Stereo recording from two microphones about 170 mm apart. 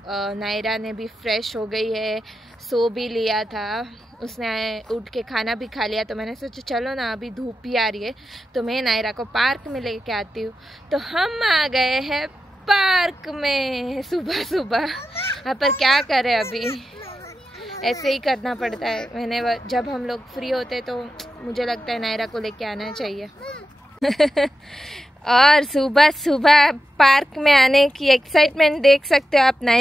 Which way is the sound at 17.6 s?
Centre (ahead or behind).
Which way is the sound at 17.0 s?
15° left (ahead or behind).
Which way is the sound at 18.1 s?
Centre (ahead or behind).